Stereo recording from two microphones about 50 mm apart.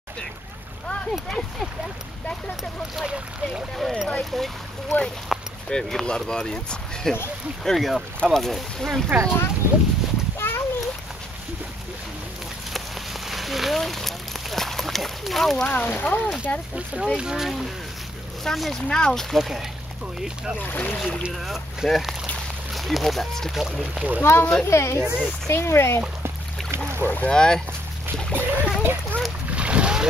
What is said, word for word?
Stick. Oh, that, that doesn't look like a stick. That looks like wood. Okay, we get a lot of audience. There we go. How about this? We're impressed. Daddy. You really? Okay. Oh wow. Oh, he got it. That's a big one. It's on his mouth. Okay. Wait, I don't need you to get out. Okay. You hold that stick up and maybe pull it up. Mom, look at it. It's a stingray. Poor guy.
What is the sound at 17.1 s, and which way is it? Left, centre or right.
Speech, centre.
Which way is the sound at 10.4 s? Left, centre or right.
Left.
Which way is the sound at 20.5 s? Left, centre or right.
Left.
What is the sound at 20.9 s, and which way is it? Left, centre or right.
Speech, centre.